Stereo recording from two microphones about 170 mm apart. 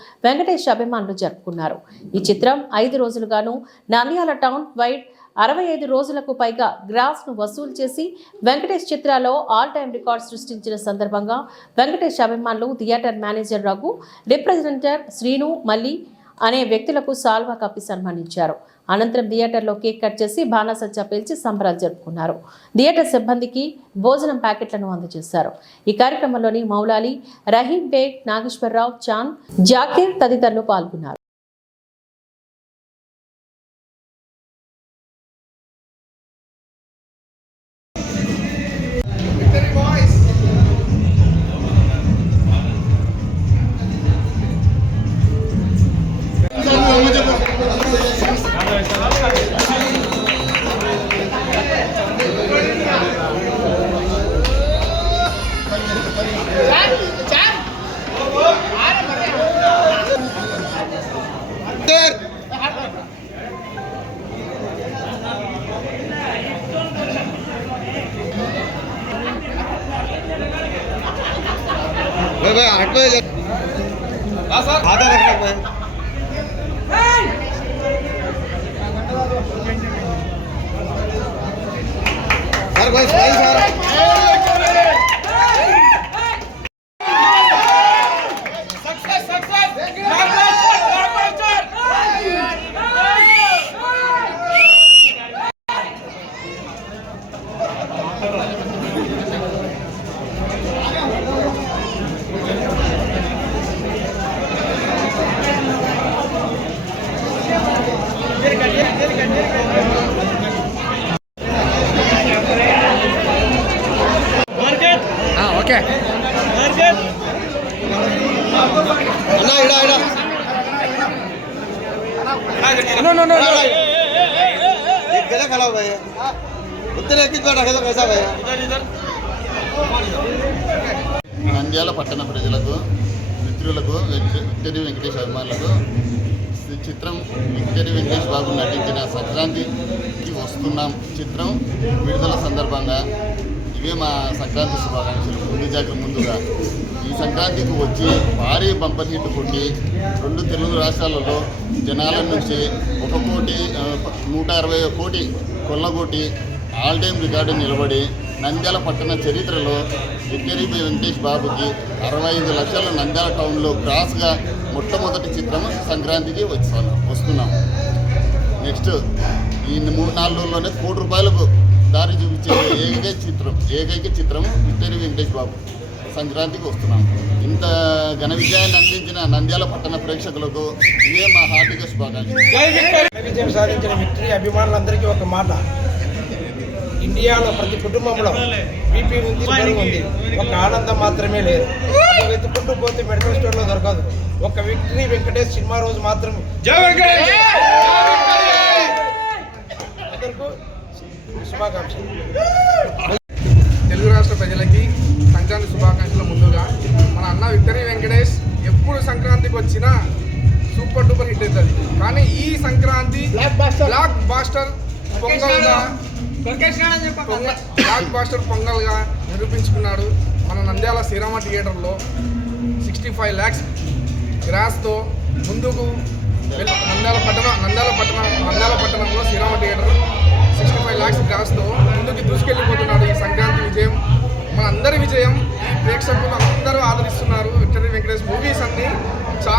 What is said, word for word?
వెంకటేష్ అభిమానులు జరుపుకున్నారు. ఈ చిత్రం ఐదు రోజులుగాను నంద్యాల టౌన్ వైడ్ అరవై ఐదు రోజులకు పైగా గ్రాస్ ను వసూలు చేసి వెంకటేష్ చిత్రాల్లో ఆల్ టైమ్ రికార్డ్ సృష్టించిన సందర్భంగా వెంకటేష్ అభిమానులు థియేటర్ మేనేజర్ రఘు, రిప్రజెంటేటర్ శ్రీను మల్లి అనే వ్యక్తులకు సాల్వా కప్పి సన్మానించారు. అనంతరం థియేటర్లో కేక్ కట్ చేసి బాణాసంచా పేల్చి సంబరాలు జరుపుకున్నారు. థియేటర్ సిబ్బందికి భోజనం ప్యాకెట్లను అందజేశారు. ఈ కార్యక్రమంలోని మౌలాలి, రహీం బేగ్, నాగేశ్వరరావు, చాంద్, జాకీర్ తదితరులు పాల్గొన్నారు. आधा रखना सर भाई sir success success no no no एक गला खड़ा हुआ है उतने एक बार रखे तो कैसा गया నంద్యాల పట్టణ ప్రజలకు మిత్రులకు విక్టరీ వెంకటేష్ అభిమానులకు చిత్రం విక్టరీ వెంకటేష్ బాబు నటించిన సంక్రాంతికి వస్తున్నాం చిత్రం విడుదల సందర్భంగా ఇవే మా సంక్రాంతి శుభాకాంక్షలు. ముందు జాగ్రత్త ముందుగా ఈ సంక్రాంతికి వచ్చి భారీ బంపర్ హిట్ కొట్టి రెండు తెలుగు రాష్ట్రాలలో జనాల నుంచి ఒక కోటి నూట అరవై కోటి కొల్లగొట్టి ఆల్ టైమ్ రికార్డు నిలబడి నంద్యాల పట్టణ చరిత్రలో విక్టరీ వెంకటేష్ బాబుకి అరవై ఐదు లక్షల నంద్యాల టౌన్లో క్రాస్గా మొట్టమొదటి చిత్రం సంక్రాంతికి వచ్చాను వస్తున్నాం. నెక్స్ట్ ఈ మూడు నాలుగు రోజుల్లోనే కోటి రూపాయలకు దారి చూపించే ఏకైక చిత్రం ఏకైక చిత్రం విక్టరీ వెంకటేష్ బాబు సంక్రాంతికి వస్తున్నాం. ఇంత ఘన విజయాన్ని అందించిన నంద్యాల పట్టణ ప్రేక్షకులకు ఇదే మా హార్దిక శుభాకాంక్షలు. విజయం సాధించిన విక్టరీ అభిమానులందరికీ ఒక మాట, ఇండియాలో ప్రతి కుటుంబంలో బీపీ ఉంది, బరువు ఉంది, ఒక ఆనందం మాత్రమే లేదు. వెతుకుంటూ పోతే మెడికల్ స్టోర్లో దొరకదు. ఒక విక్టరీ వెంకటేష్ సినిమా రోజు మాత్రం శుభాకాంక్షలు. తెలుగు రాష్ట్ర ప్రజలకి సంక్రాంతి శుభాకాంక్షలు. ముందుగా మన అన్న విక్టరీ వెంకటేష్ ఎప్పుడు సంక్రాంతికి వచ్చినా సూపర్ డూపర్ హిట్ అవుతుంది. కానీ ఈ Sankranti black buster పొంగల్గా black buster పొంగల్గా నిరూపించుకున్నాడు. మన నంద్యాల శ్రీరామ థియేటర్లో సిక్స్టీ ఫైవ్ ల్యాక్స్ గ్రాస్తో ముందుకు నంద్యాల పట్టణ నంద్యాల పట్టణ నంద్యాల పట్టణంలో Srirama theatre sixty five lakhs గ్రాస్తో ముందుకు దూసుకెళ్ళిపోతున్నాడు. ఈ సంక్రాంతి విజయం మన అందరి విజయం. ఈ ప్రేక్షకులు అందరూ ఆదరిస్తున్నారు. విక్టరీ వెంకటేష్ మూవీస్ అన్ని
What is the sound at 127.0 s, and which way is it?
Speech, 35° left (ahead or behind).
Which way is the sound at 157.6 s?
Centre (ahead or behind).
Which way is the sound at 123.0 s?
15° right (ahead or behind).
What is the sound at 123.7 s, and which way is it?
Music, 30° right (ahead or behind).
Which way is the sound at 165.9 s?
Centre (ahead or behind).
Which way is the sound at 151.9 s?
Centre (ahead or behind).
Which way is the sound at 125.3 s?
45° left (ahead or behind).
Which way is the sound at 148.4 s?
5° left (ahead or behind).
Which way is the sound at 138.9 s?
Centre (ahead or behind).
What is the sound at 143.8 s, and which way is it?
Speech, 5° left (ahead or behind).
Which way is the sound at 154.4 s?
5° left (ahead or behind).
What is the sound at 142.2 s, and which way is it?
Speech, 5° left (ahead or behind).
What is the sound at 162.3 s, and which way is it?
Speech, 5° left (ahead or behind).